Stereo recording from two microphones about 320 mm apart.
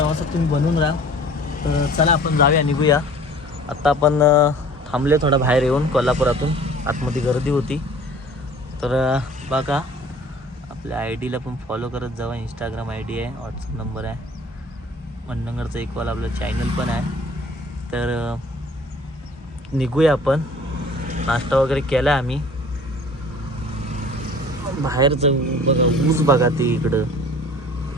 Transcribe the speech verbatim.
असं तुम्ही बनवून राहा. तर चला आपण जाऊया, निघूया. आत्ता आपण थांबले थोडा बाहेर येऊन कोल्हापुरातून. आतमध्ये गर्दी होती. तर बघा आपल्या आय डीला पण फॉलो करत जावा. इंस्टाग्राम आय डी आहे, व्हॉट्सअप नंबर आहे. मंडणगडचं एक वाला आपलं चॅनल पण आहे. तर निघूया आपण. नाश्ता वगैरे केला आम्ही. बाहेरचं बघा ऊस बघा ते इकडं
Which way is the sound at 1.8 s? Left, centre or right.
Left.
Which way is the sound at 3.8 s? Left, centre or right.
Centre.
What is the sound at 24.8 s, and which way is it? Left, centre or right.
Speech, centre.